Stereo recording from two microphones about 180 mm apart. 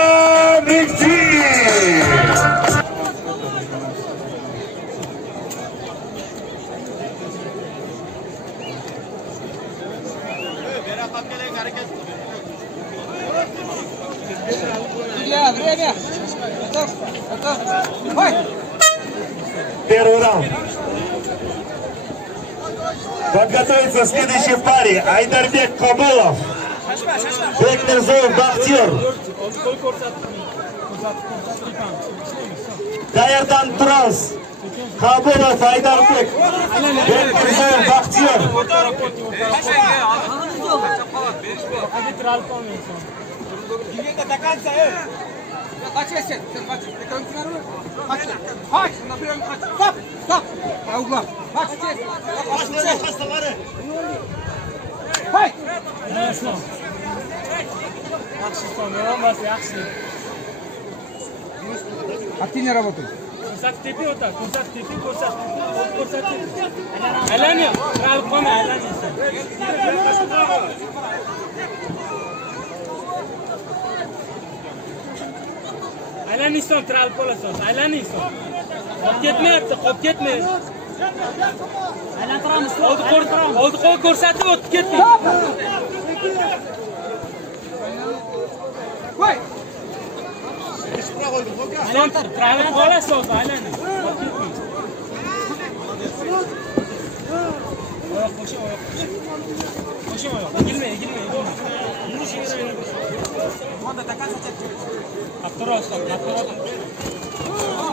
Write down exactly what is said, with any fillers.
Первый раунд. Подготовиться в следующей паре. Айдарбек Кобылов, Бекмирзоев Бахтир. Даярдан Турас, Кобылов Айдарбек, Бекмирзоев Бахтир. Kaç sen? Kaç. Kaç. Kaç. Kaç. Stop. Stop. Allah. Kaç. Kaç. Hastaları. Hay. Nasıl? Yaxshi son, olmaz yaxshi. Активнее работай. Ko'rsat tepi o'ta, ko'rsat tepi, ko'rsat. Ko'rsat tepi. Alani, qirib qolma, alani. Aylaniston tiralib qolasan. Aylaniston. Qolib ketmayapti, qolib ketmaydi. Aylantiramiz. Oldi qo'l, oldi qo'l ko'rsatib o'tib ketdi. Voy. Aylantir, tiralib qolasan, aylaning. Oyoq qo'sha, oyoq qo'sha. Qo'sha oyoq. Egilma, egilma, egilma. Onda takas atacak. Kaptır olsun, kaptır olsun.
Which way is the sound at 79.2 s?
45° right (ahead or behind).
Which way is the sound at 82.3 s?
50° right (ahead or behind).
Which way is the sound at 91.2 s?
55° left (ahead or behind).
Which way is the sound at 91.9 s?
40° right (ahead or behind).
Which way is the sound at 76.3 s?
50° right (ahead or behind).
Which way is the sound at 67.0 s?
45° right (ahead or behind).